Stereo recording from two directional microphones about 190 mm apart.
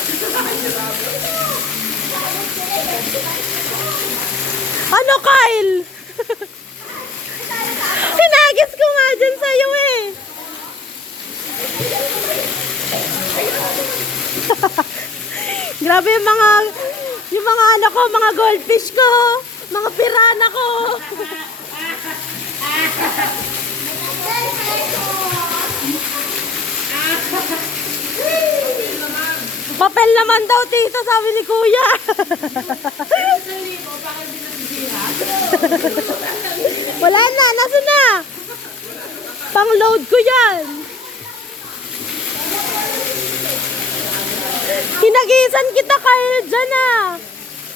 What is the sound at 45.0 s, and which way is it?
Speech, centre (ahead or behind).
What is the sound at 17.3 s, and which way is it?
Speech, 15° left (ahead or behind).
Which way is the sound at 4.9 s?
10° left (ahead or behind).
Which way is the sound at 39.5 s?
5° left (ahead or behind).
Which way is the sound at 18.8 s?
20° left (ahead or behind).